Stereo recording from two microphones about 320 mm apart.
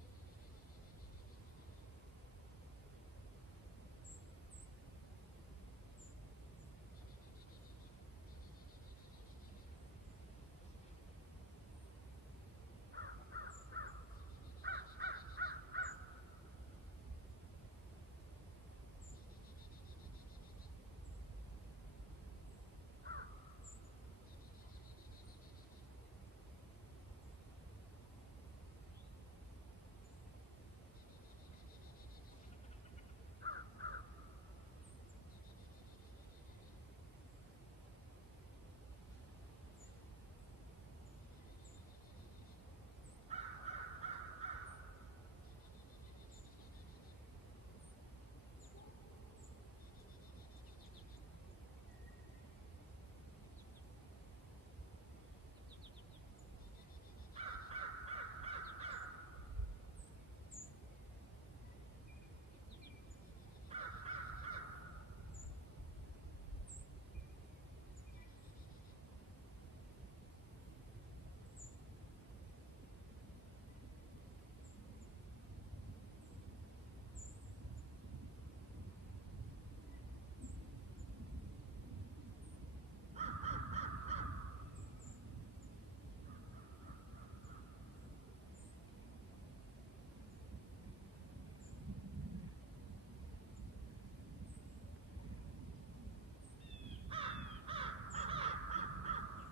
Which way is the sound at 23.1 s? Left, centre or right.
Right.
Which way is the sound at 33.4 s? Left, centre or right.
Right.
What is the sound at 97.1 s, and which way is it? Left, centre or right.
Crow, centre.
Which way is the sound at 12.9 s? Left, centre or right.
Right.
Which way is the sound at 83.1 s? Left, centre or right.
Right.